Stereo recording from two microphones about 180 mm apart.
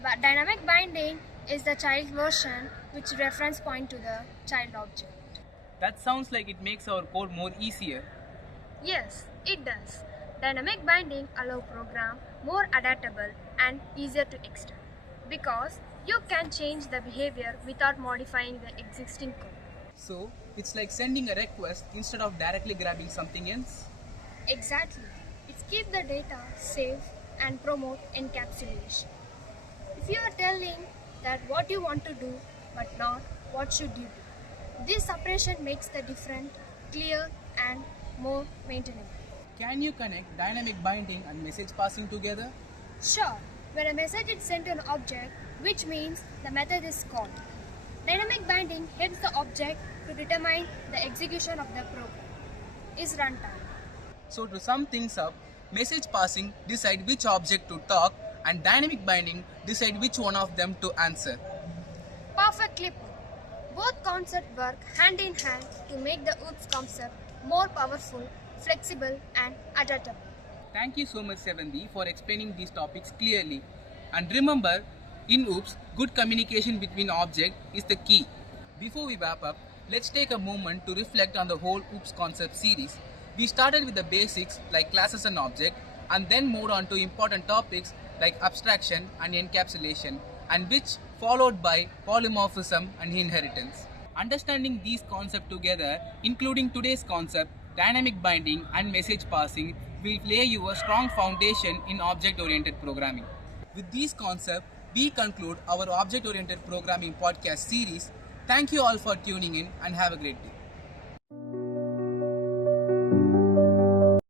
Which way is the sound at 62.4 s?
15° left (ahead or behind).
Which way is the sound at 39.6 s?
20° right (ahead or behind).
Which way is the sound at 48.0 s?
10° left (ahead or behind).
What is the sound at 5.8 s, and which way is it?
Speech, 35° right (ahead or behind).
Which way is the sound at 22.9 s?
20° right (ahead or behind).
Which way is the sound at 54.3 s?
20° right (ahead or behind).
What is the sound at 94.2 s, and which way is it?
A man's voice, 35° right (ahead or behind).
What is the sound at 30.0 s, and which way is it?
Speech, 10° left (ahead or behind).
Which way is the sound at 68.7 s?
15° left (ahead or behind).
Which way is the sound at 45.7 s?
10° left (ahead or behind).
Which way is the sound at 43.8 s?
10° left (ahead or behind).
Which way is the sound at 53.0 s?
10° left (ahead or behind).